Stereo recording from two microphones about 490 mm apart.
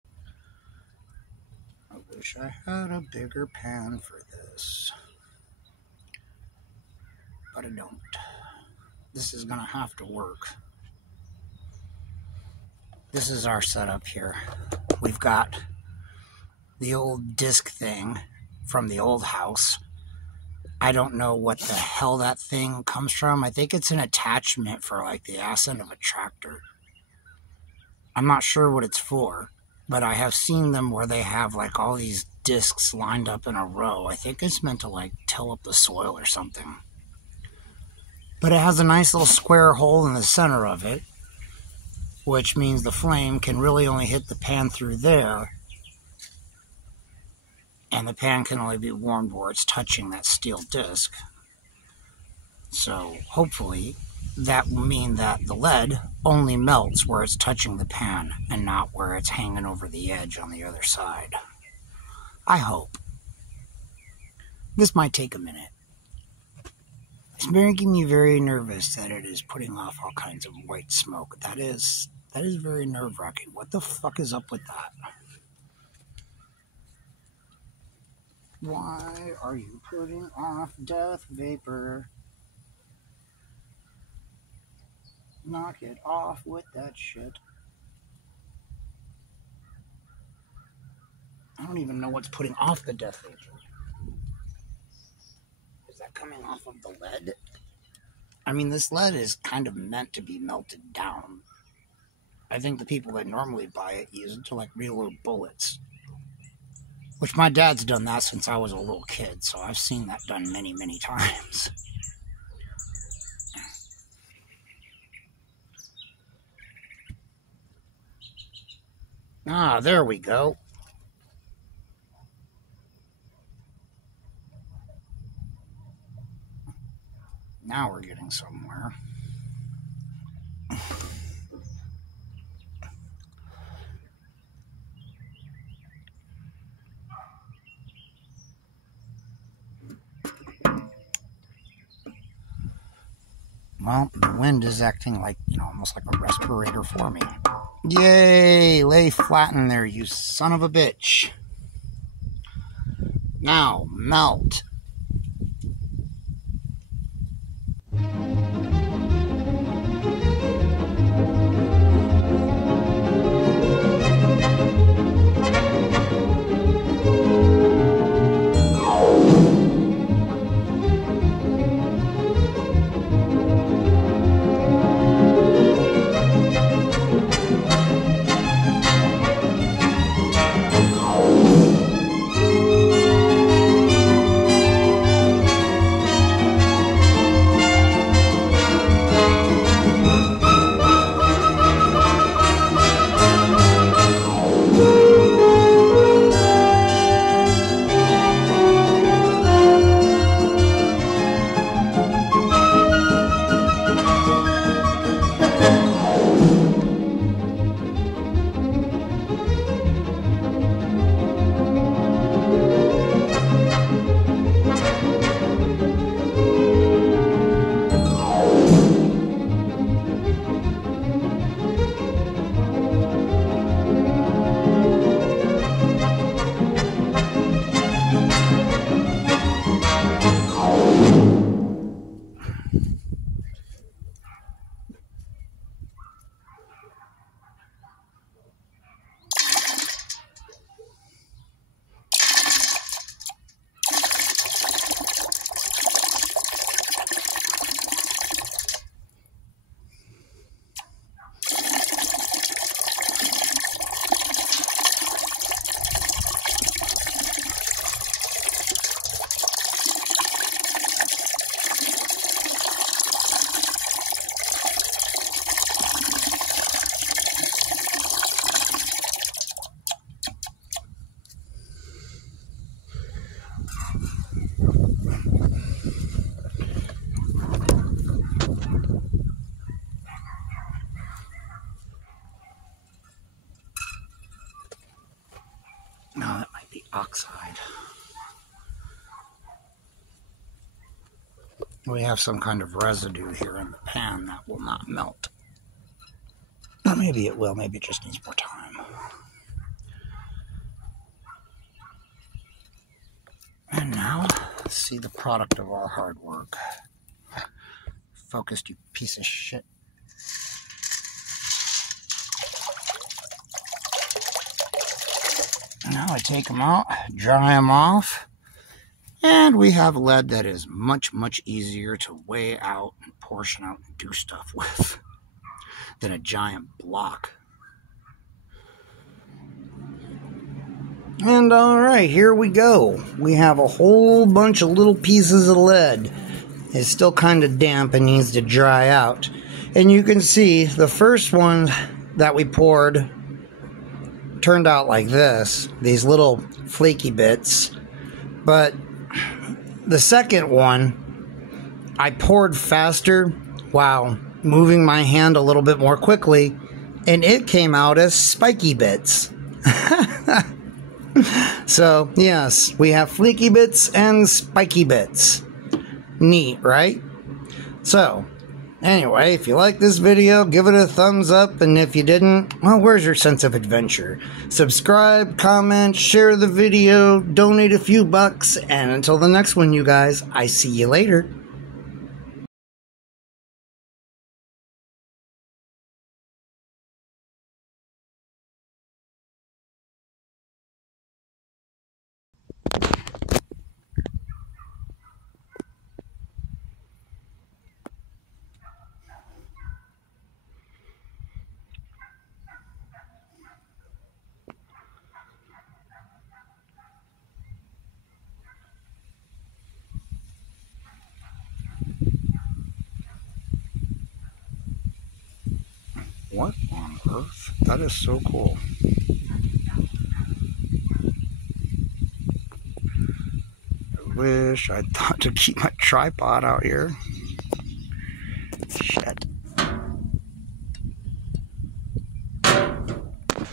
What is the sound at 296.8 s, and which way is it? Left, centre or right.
Speech, left.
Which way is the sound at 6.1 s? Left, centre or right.
Left.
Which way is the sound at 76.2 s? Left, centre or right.
Left.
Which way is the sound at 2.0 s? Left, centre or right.
Left.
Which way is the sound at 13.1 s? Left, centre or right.
Left.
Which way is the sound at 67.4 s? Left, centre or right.
Left.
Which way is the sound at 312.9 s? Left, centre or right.
Left.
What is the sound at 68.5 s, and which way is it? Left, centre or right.
Speech, left.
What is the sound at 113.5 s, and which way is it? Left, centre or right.
Bird, left.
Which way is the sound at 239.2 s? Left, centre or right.
Left.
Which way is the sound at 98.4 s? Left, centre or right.
Left.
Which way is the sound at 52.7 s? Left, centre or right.
Left.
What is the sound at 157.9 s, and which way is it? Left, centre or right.
Music, centre.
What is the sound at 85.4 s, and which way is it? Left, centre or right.
Speech, left.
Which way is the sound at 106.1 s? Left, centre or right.
Left.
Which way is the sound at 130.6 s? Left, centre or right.
Left.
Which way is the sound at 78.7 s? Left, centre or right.
Left.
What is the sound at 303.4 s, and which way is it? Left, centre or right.
Speech, left.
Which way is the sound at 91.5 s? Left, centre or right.
Left.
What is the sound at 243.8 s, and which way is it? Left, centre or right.
Water, left.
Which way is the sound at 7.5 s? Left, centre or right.
Left.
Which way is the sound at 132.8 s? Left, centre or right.
Left.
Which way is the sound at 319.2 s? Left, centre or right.
Left.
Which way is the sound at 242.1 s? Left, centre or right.
Left.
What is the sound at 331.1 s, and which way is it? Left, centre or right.
Speech, left.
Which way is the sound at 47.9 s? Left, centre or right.
Left.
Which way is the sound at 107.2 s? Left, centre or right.
Left.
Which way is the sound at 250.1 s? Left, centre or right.
Left.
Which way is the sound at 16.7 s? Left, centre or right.
Left.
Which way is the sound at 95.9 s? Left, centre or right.
Left.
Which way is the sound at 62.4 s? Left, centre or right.
Left.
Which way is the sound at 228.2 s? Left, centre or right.
Centre.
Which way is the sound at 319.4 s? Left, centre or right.
Left.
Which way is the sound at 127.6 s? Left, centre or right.
Left.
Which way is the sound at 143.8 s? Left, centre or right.
Left.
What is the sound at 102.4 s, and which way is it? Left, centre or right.
Speech, left.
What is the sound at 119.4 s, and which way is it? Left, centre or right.
Speech, left.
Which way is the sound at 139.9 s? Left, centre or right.
Left.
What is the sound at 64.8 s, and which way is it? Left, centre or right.
Speech, left.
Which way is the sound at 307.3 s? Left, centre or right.
Left.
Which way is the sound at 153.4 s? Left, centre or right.
Left.